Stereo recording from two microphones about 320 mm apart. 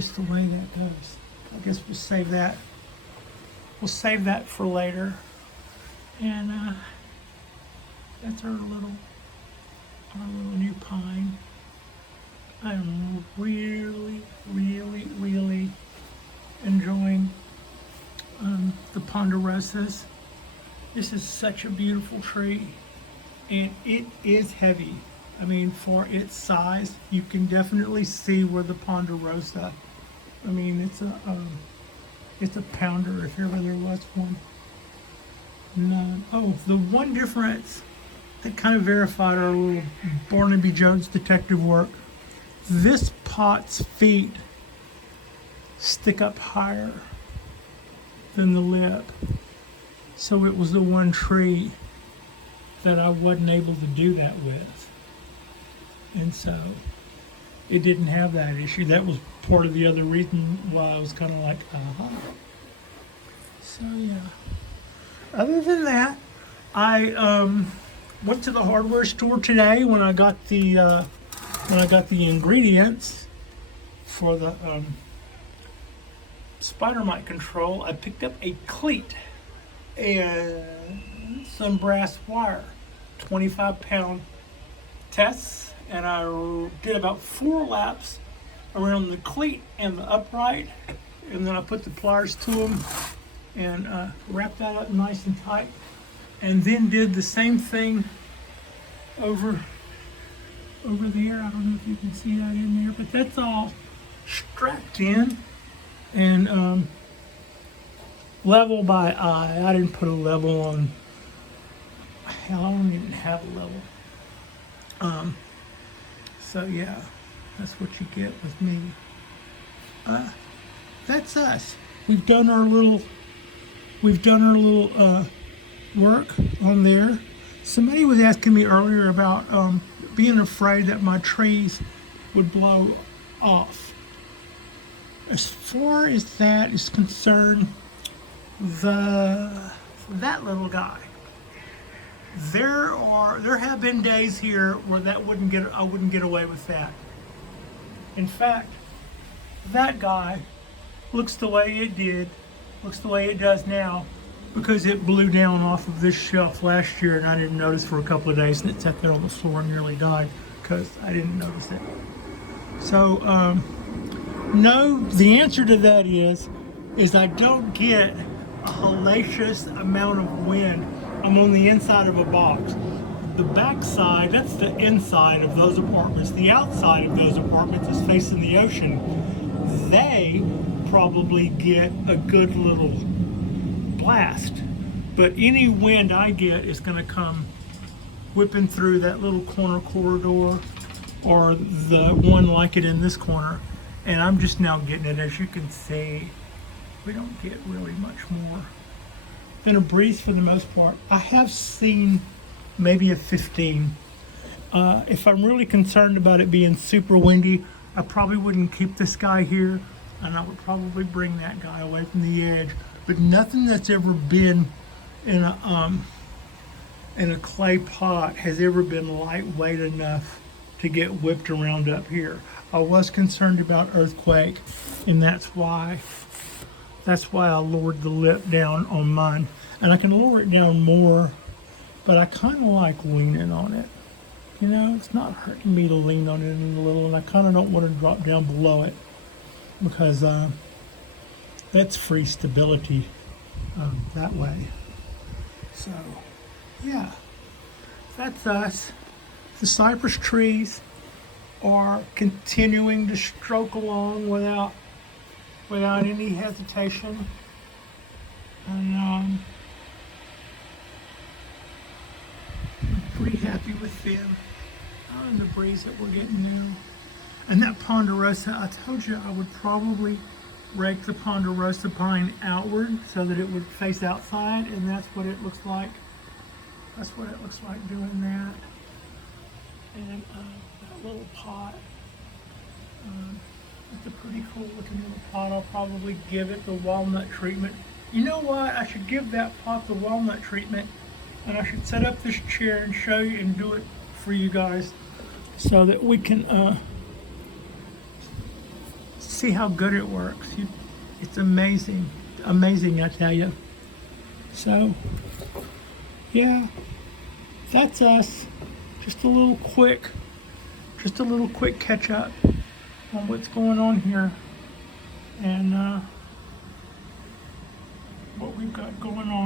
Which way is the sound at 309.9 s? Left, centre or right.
Centre.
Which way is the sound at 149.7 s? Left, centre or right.
Centre.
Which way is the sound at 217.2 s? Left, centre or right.
Centre.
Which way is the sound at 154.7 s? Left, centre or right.
Centre.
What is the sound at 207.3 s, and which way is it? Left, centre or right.
Speech, centre.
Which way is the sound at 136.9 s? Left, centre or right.
Centre.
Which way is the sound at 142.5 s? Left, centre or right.
Centre.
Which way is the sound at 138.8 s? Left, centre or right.
Centre.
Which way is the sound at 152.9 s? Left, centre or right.
Centre.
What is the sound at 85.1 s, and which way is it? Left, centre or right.
Speech, centre.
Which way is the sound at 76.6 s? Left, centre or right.
Centre.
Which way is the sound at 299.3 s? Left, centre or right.
Centre.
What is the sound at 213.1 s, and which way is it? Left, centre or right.
Speech, centre.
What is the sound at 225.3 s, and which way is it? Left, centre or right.
Speech, centre.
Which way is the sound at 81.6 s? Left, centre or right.
Centre.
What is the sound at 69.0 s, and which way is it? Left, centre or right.
A man's voice, centre.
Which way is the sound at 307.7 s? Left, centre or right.
Left.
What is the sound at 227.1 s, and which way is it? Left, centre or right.
Speech, centre.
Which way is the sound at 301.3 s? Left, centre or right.
Centre.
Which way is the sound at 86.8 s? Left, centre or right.
Centre.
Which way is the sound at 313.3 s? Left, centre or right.
Centre.